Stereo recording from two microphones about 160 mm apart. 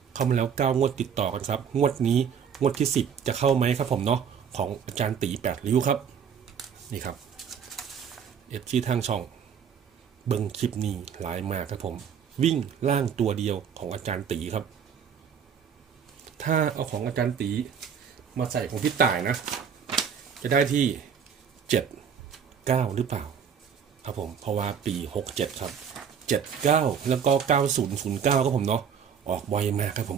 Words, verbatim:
เข้ามาแล้วเก้างวดติดต่อกันครับงวดนี้งวดที่สิบจะเข้าไหมครับผมเนาะของอาจารย์ตีแปดริ้วครับนี่ครับเอฟซีทางช่องเบิ้งคลิปนี้หลายมากครับผมวิ่งล่างตัวเดียวของอาจารย์ตีครับถ้าเอาของอาจารย์ตีมาใส่ของพี่ต่ายนะจะได้ที่เจ็ดเก้าหรือเปล่าครับผมเพราะว่าปีหกเจ็ดครับเจ็ดเก้าแล้วก็เก้าศูนย์ศูนย์เก้าครับผมเนาะออกบ่อยมากครับผม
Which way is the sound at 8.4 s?
45° right (ahead or behind).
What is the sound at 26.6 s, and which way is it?
Speech, 45° right (ahead or behind).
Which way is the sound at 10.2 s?
40° right (ahead or behind).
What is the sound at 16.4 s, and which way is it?
Speech, 55° right (ahead or behind).